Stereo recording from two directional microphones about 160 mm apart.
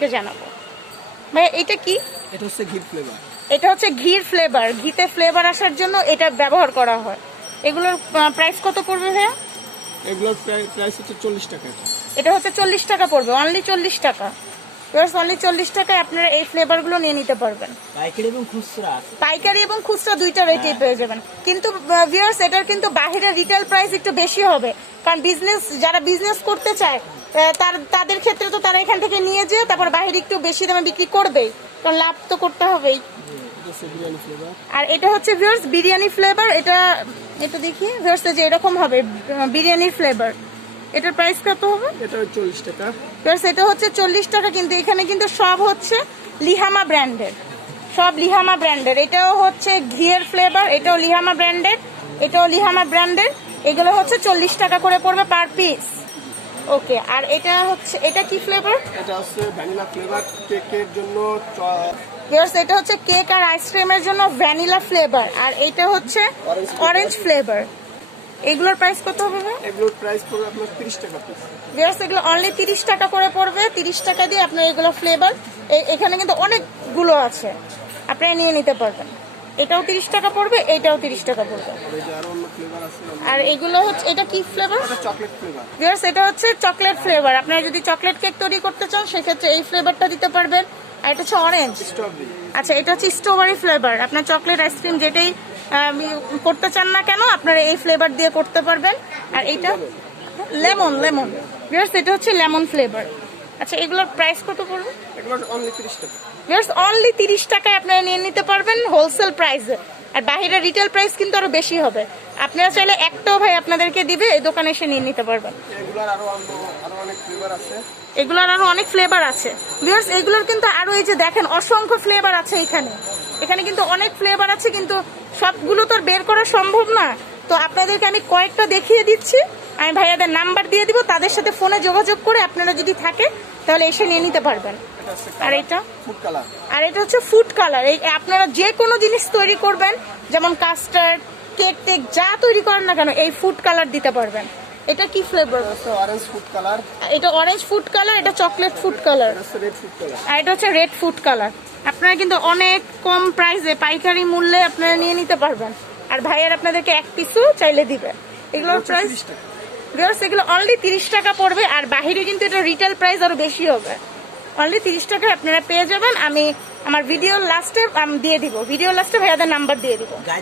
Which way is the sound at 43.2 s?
15° left (ahead or behind).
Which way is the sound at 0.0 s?
Centre (ahead or behind).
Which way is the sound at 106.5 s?
10° left (ahead or behind).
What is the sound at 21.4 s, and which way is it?
A woman's voice, 20° left (ahead or behind).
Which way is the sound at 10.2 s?
40° right (ahead or behind).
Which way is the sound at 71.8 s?
15° left (ahead or behind).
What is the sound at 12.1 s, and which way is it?
A woman's voice, 10° left (ahead or behind).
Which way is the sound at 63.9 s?
15° left (ahead or behind).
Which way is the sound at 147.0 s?
25° left (ahead or behind).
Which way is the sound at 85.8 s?
15° left (ahead or behind).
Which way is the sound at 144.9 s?
25° left (ahead or behind).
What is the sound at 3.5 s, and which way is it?
A woman's voice, 10° left (ahead or behind).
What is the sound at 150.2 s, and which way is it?
Speech, 10° left (ahead or behind).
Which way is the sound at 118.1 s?
5° left (ahead or behind).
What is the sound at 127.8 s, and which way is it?
A woman's voice, 15° left (ahead or behind).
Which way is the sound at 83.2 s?
20° left (ahead or behind).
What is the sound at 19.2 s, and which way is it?
A woman's voice, 15° left (ahead or behind).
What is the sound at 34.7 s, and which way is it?
A woman's voice, 15° left (ahead or behind).